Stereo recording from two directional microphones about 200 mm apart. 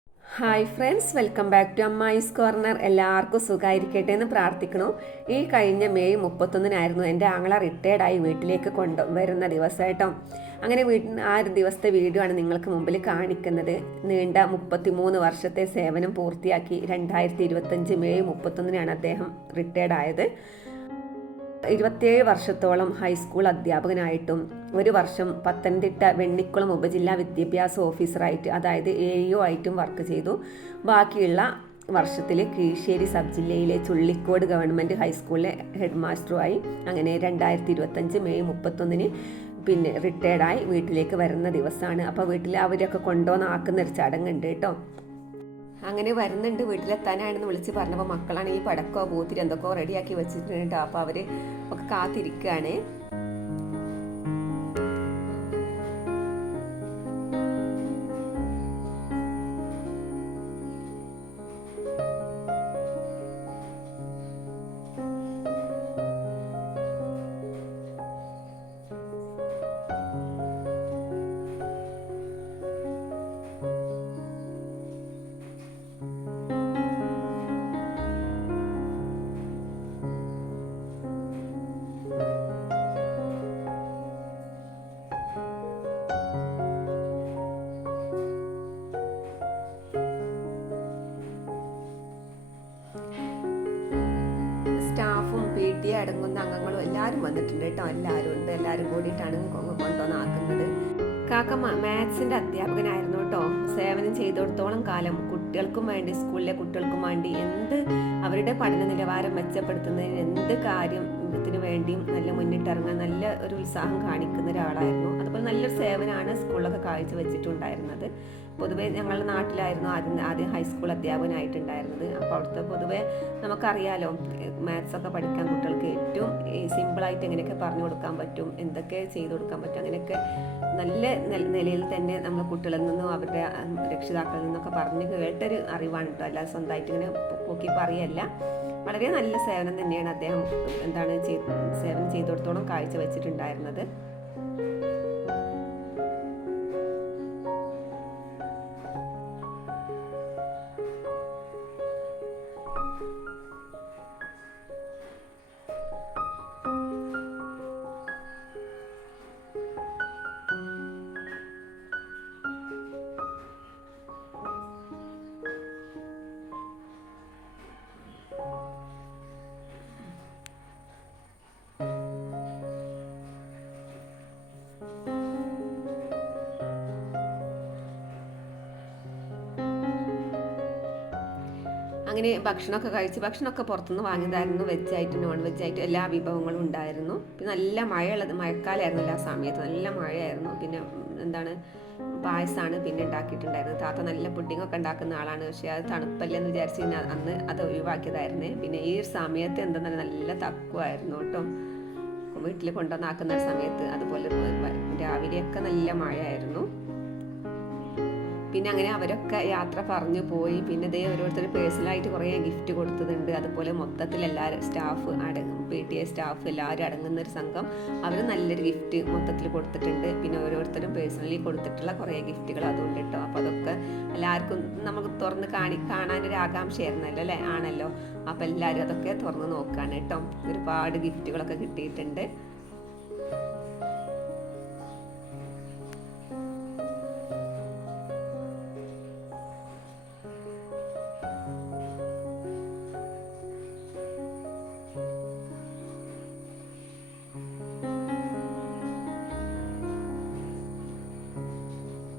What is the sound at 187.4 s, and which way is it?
A woman's voice, centre (ahead or behind).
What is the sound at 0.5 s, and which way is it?
A woman's voice, 5° right (ahead or behind).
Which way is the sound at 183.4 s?
Centre (ahead or behind).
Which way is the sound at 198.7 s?
Centre (ahead or behind).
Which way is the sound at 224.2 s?
Centre (ahead or behind).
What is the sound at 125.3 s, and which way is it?
Speech, 5° right (ahead or behind).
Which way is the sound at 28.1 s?
5° right (ahead or behind).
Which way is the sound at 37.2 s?
Centre (ahead or behind).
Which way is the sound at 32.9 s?
35° right (ahead or behind).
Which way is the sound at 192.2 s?
Centre (ahead or behind).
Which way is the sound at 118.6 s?
5° right (ahead or behind).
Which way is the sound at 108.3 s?
10° right (ahead or behind).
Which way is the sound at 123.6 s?
10° right (ahead or behind).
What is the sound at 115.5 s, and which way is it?
Speech, 5° right (ahead or behind).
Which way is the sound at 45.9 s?
15° right (ahead or behind).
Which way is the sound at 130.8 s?
5° right (ahead or behind).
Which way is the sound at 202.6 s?
Centre (ahead or behind).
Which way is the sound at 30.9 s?
Centre (ahead or behind).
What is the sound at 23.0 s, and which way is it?
A woman's voice, 5° right (ahead or behind).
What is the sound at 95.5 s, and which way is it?
Music, 10° right (ahead or behind).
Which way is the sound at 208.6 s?
Centre (ahead or behind).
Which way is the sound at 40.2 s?
5° right (ahead or behind).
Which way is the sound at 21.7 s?
5° right (ahead or behind).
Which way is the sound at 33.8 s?
5° right (ahead or behind).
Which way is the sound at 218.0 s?
Centre (ahead or behind).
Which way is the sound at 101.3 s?
5° right (ahead or behind).